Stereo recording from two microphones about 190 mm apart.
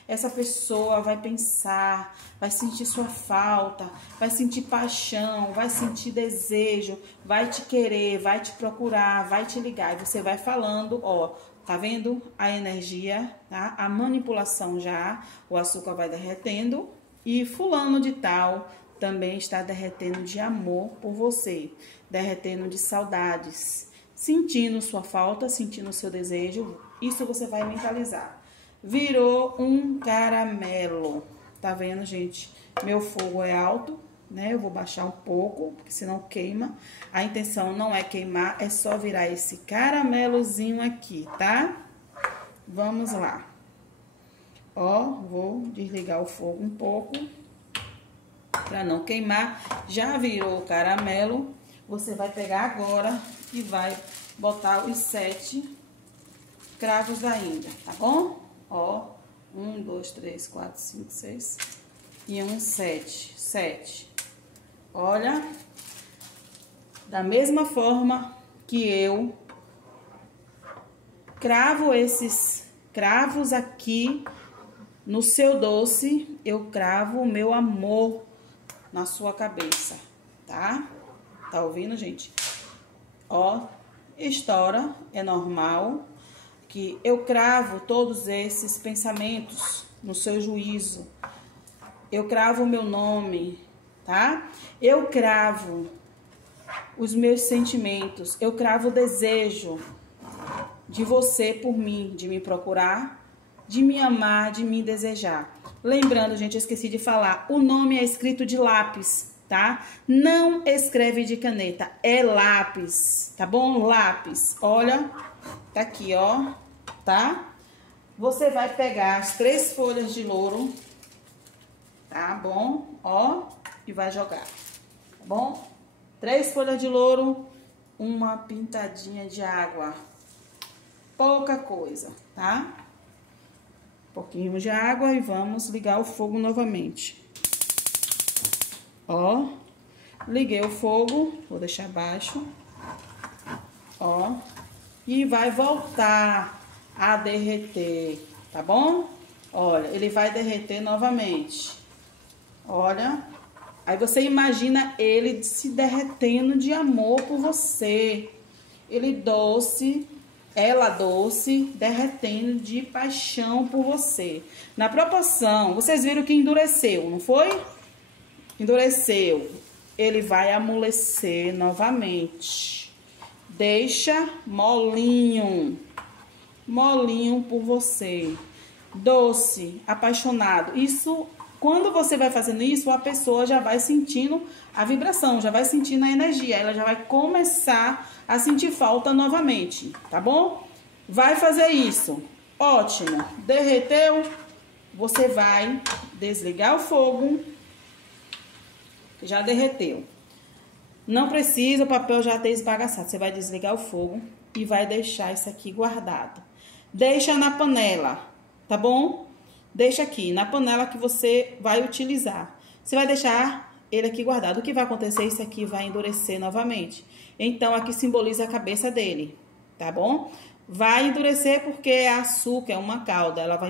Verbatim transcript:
essa pessoa vai pensar, vai sentir sua falta, vai sentir paixão, vai sentir desejo, vai te querer, vai te procurar, vai te ligar. E você vai falando, ó, tá vendo a energia, tá? A manipulação já, o açúcar vai derretendo e fulano de tal também está derretendo de amor por você, derretendo de saudades, sentindo sua falta, sentindo seu desejo. Isso você vai mentalizar. Virou um caramelo. Tá vendo, gente? Meu fogo é alto, né? Eu vou baixar um pouco, porque senão queima. A intenção não é queimar, é só virar esse caramelozinho aqui, tá? Vamos lá. Ó, vou desligar o fogo um pouco, pra não queimar. Já virou o caramelo. Você vai pegar agora e vai botar os sete cravos ainda, tá bom? Ó, um, dois, três, quatro, cinco, seis e um, sete. Sete. Olha, da mesma forma que eu cravo esses cravos aqui no seu doce, eu cravo o meu amor na sua cabeça, tá? Tá ouvindo, gente? Ó, estoura, é normal que eu cravo todos esses pensamentos no seu juízo. Eu cravo o meu nome, tá? Eu cravo os meus sentimentos. Eu cravo o desejo de você por mim, de me procurar, de me amar, de me desejar. Lembrando, gente, eu esqueci de falar, o nome é escrito de lápis, tá? Não escreve de caneta, é lápis, tá bom? Lápis, olha, tá aqui, ó, tá? Você vai pegar as três folhas de louro, tá bom? Ó, e vai jogar, tá bom? Três folhas de louro, uma pintadinha de água, pouca coisa, tá? Um pouquinho de água e vamos ligar o fogo novamente. Ó, liguei o fogo, vou deixar baixo, ó, e vai voltar a derreter, tá bom? Olha, ele vai derreter novamente, olha, aí você imagina ele se derretendo de amor por você, ele doce, ela doce, derretendo de paixão por você. Na proporção, vocês viram que endureceu, não foi? Endureceu, ele vai amolecer novamente. Deixa molinho, molinho por você. Doce, apaixonado. Isso, quando você vai fazendo isso, a pessoa já vai sentindo a vibração, já vai sentindo a energia. Ela já vai começar a sentir falta novamente, tá bom? Vai fazer isso. Ótimo. Derreteu, você vai desligar o fogo. Já derreteu. Não precisa, o papel já ter esbagaçado. Você vai desligar o fogo e vai deixar isso aqui guardado. Deixa na panela, tá bom? Deixa aqui, na panela que você vai utilizar. Você vai deixar ele aqui guardado. O que vai acontecer? Isso aqui vai endurecer novamente. Então, aqui simboliza a cabeça dele, tá bom? Vai endurecer porque é açúcar, é uma calda. Ela vai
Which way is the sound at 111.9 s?
50° left (ahead or behind).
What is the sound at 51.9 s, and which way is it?
A woman's voice, 15° left (ahead or behind).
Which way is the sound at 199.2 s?
60° left (ahead or behind).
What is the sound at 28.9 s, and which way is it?
A woman's voice, 55° left (ahead or behind).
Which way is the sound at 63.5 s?
50° left (ahead or behind).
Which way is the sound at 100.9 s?
55° left (ahead or behind).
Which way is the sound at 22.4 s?
55° left (ahead or behind).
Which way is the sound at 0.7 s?
55° left (ahead or behind).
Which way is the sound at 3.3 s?
55° left (ahead or behind).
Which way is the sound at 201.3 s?
45° left (ahead or behind).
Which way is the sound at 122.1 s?
55° left (ahead or behind).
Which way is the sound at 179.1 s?
55° left (ahead or behind).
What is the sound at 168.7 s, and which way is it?
A woman's voice, 55° left (ahead or behind).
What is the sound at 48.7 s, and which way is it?
Speech, 60° left (ahead or behind).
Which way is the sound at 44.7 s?
60° left (ahead or behind).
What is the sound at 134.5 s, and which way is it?
Speech, 45° left (ahead or behind).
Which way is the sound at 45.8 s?
60° left (ahead or behind).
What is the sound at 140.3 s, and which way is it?
Speech, 55° left (ahead or behind).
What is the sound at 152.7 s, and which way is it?
Speech, 60° left (ahead or behind).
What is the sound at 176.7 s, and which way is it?
A woman's voice, 55° left (ahead or behind).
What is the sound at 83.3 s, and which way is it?
Speech, 55° left (ahead or behind).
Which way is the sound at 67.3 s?
35° left (ahead or behind).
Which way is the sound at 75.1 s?
50° left (ahead or behind).